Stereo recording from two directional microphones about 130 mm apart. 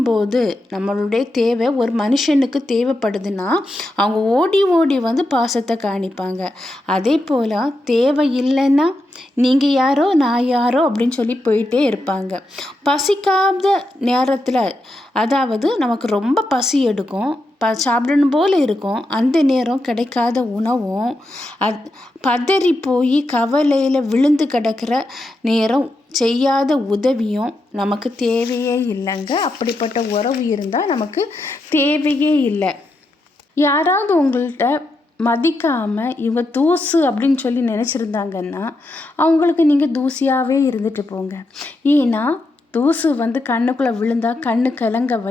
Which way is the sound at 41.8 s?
15° left (ahead or behind).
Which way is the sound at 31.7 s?
15° left (ahead or behind).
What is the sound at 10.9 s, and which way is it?
A woman's voice, 10° left (ahead or behind).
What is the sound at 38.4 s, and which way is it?
Speech, 15° left (ahead or behind).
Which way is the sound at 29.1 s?
40° left (ahead or behind).